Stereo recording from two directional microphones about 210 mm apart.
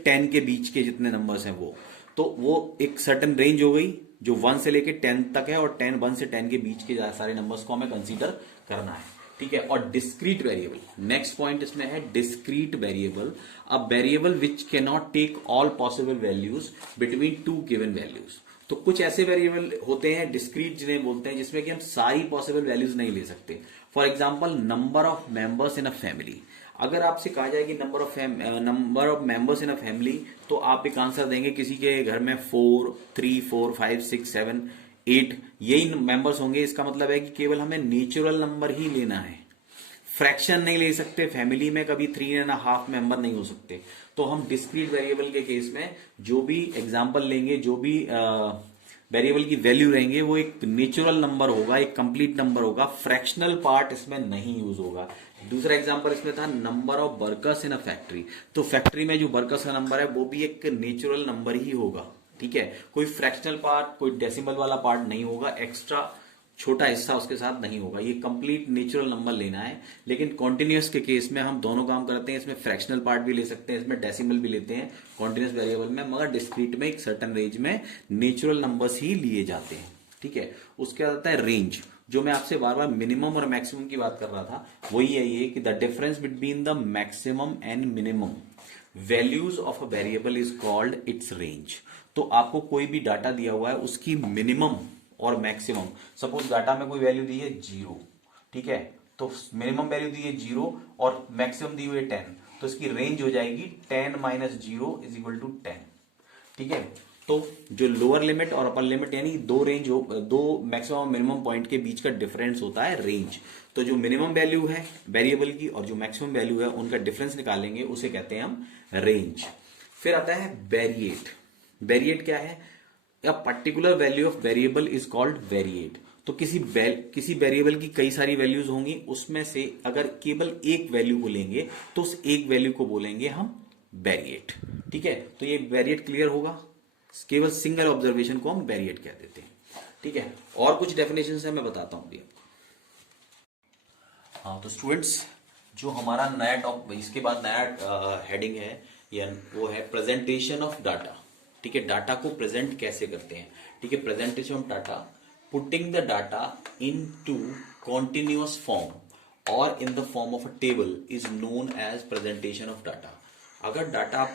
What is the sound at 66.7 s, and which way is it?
Speech, 45° right (ahead or behind).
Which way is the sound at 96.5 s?
10° right (ahead or behind).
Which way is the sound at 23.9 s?
45° right (ahead or behind).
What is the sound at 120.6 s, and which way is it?
Speech, 50° right (ahead or behind).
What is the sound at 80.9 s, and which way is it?
Speech, 45° right (ahead or behind).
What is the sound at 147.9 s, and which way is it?
Speech, 35° left (ahead or behind).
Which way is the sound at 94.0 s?
45° right (ahead or behind).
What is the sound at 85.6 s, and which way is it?
Speech, 35° right (ahead or behind).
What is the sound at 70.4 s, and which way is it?
Speech, 40° right (ahead or behind).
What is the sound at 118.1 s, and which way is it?
Speech, 35° right (ahead or behind).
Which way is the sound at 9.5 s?
45° right (ahead or behind).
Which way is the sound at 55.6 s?
45° right (ahead or behind).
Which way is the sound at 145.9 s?
Centre (ahead or behind).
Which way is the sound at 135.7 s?
40° right (ahead or behind).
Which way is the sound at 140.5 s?
50° right (ahead or behind).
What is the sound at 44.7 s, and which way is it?
Speech, 45° right (ahead or behind).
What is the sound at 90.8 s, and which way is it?
Speech, 40° right (ahead or behind).